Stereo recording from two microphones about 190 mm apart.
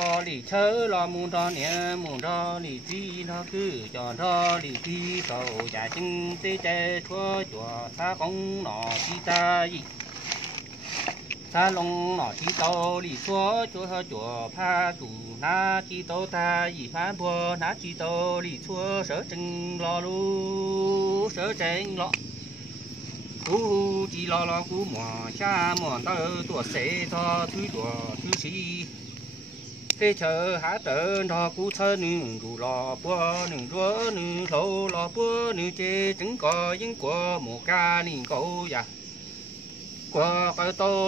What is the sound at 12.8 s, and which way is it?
Speech, centre (ahead or behind).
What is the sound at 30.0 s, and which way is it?
Speech, 10° left (ahead or behind).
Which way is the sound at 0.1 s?
5° left (ahead or behind).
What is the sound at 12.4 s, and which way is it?
Speech, 20° left (ahead or behind).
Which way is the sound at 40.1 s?
10° left (ahead or behind).